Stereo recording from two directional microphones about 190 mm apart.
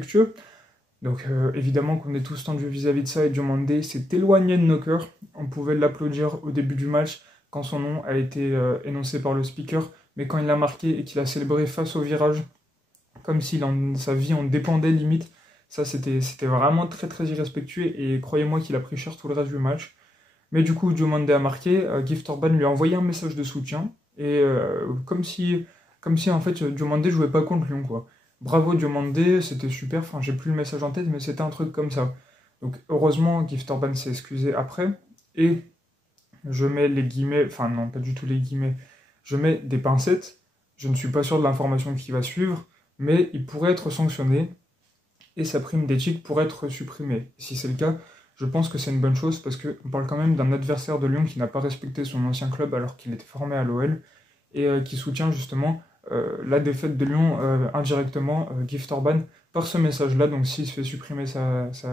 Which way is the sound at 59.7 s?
25° right (ahead or behind).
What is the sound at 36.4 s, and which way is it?
Speech, 15° right (ahead or behind).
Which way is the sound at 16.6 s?
25° right (ahead or behind).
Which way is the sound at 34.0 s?
Centre (ahead or behind).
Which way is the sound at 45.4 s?
25° right (ahead or behind).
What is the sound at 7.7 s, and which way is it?
Speech, 10° right (ahead or behind).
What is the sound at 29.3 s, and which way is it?
Speech, 20° right (ahead or behind).